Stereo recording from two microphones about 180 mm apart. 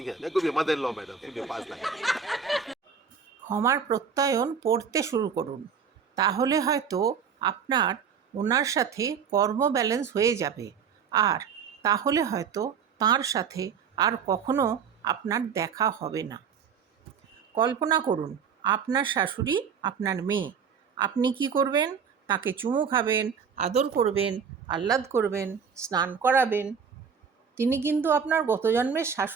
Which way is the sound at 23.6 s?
40° right (ahead or behind).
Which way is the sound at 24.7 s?
20° right (ahead or behind).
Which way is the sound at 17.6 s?
25° right (ahead or behind).